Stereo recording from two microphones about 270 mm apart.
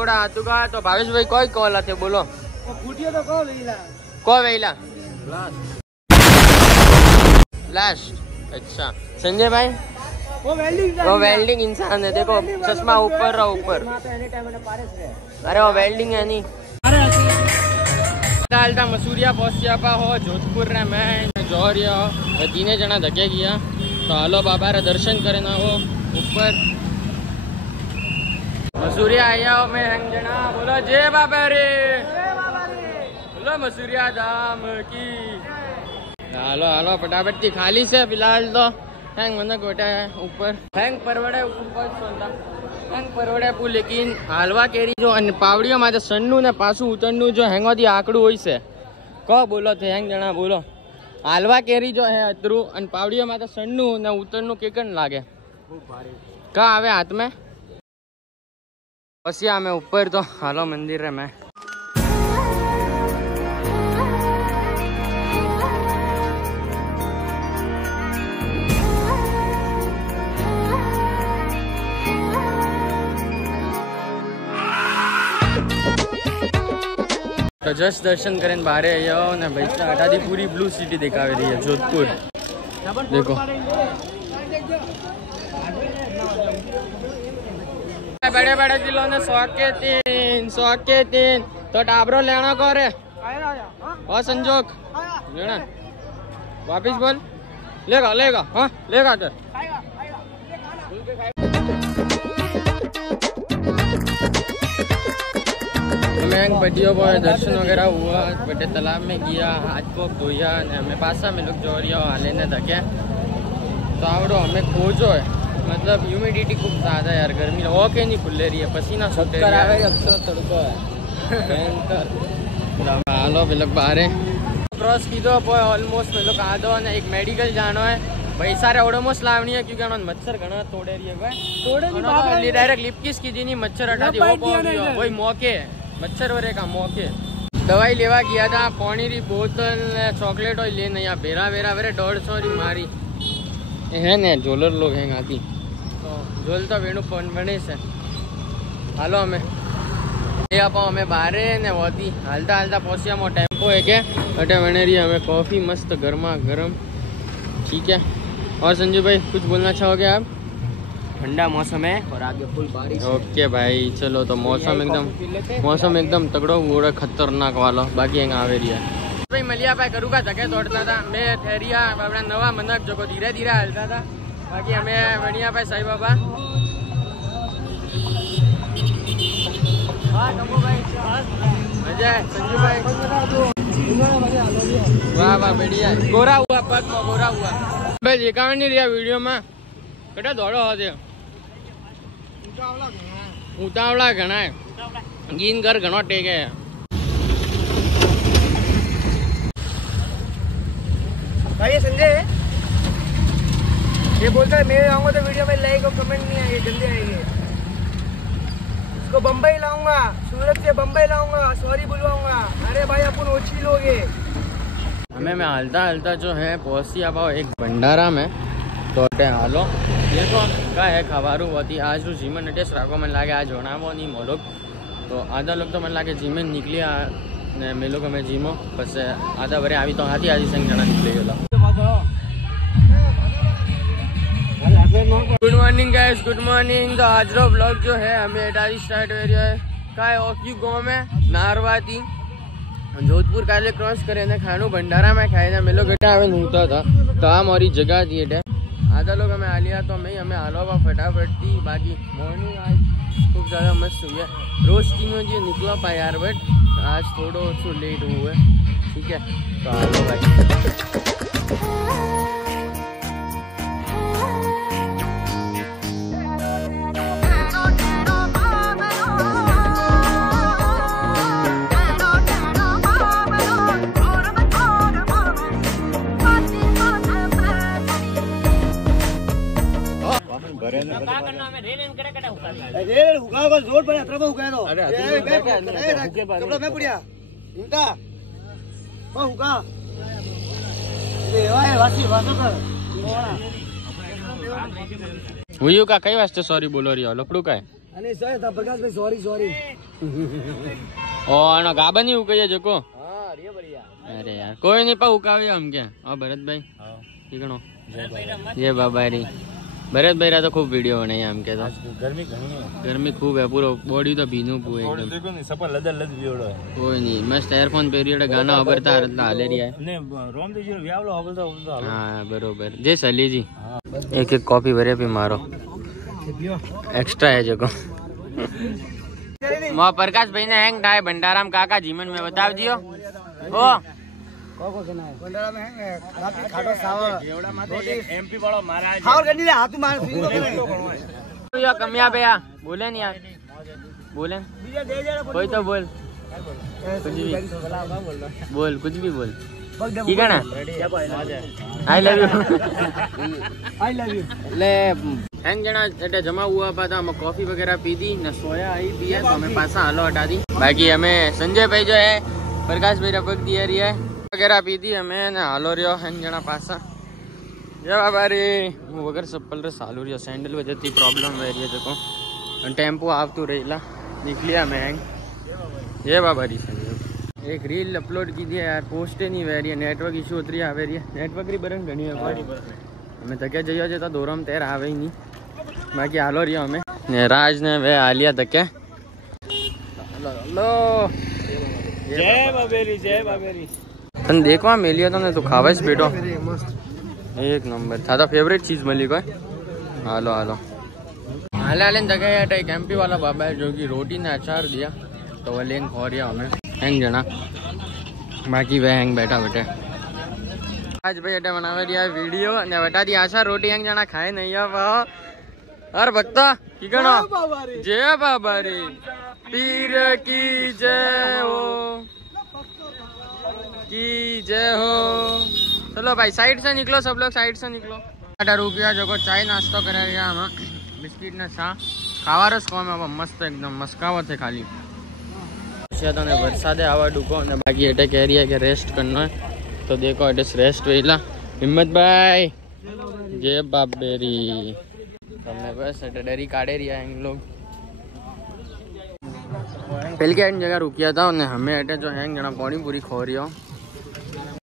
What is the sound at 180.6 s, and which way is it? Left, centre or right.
A man's voice, centre.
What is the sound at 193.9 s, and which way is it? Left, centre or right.
Speech, centre.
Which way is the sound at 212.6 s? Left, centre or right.
Centre.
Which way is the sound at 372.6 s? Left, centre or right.
Centre.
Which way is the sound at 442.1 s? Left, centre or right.
Centre.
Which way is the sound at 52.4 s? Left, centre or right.
Centre.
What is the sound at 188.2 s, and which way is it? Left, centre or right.
A man's voice, centre.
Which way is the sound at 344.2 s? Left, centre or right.
Centre.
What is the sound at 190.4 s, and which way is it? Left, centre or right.
A man's voice, centre.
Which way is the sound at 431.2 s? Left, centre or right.
Centre.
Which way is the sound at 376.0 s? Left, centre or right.
Centre.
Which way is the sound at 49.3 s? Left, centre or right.
Right.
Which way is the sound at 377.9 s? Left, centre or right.
Centre.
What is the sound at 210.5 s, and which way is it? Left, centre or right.
Speech, centre.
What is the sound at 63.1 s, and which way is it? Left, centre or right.
Music, centre.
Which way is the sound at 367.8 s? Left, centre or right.
Centre.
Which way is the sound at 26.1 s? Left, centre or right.
Centre.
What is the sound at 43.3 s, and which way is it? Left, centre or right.
A man's voice, centre.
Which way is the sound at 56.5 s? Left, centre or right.
Centre.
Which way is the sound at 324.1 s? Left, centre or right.
Centre.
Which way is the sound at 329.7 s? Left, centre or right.
Centre.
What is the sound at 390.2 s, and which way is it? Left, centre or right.
Vehicle, left.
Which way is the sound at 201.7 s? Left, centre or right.
Centre.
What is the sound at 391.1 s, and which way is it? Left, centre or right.
Speech, left.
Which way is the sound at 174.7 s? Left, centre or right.
Centre.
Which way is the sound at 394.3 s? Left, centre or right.
Centre.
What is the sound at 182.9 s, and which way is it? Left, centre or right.
Speech, centre.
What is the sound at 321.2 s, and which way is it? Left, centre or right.
Speech, right.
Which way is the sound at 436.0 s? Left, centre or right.
Centre.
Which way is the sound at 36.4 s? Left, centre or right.
Centre.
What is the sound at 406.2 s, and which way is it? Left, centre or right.
Speech, centre.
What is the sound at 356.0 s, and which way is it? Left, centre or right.
Speech, centre.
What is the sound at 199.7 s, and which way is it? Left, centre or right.
Vehicle, centre.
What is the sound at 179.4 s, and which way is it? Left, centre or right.
Music, centre.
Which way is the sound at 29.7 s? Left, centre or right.
Centre.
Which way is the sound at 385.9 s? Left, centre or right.
Centre.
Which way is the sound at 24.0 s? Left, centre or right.
Centre.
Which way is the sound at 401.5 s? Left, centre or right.
Centre.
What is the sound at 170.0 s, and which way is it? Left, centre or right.
Speech, centre.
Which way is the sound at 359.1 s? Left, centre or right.
Left.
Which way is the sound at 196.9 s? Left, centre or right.
Left.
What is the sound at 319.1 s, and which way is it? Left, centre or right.
A man's voice, centre.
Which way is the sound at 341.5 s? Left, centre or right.
Centre.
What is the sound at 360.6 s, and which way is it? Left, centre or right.
Speech, centre.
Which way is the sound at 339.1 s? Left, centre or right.
Centre.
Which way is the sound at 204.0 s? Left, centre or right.
Centre.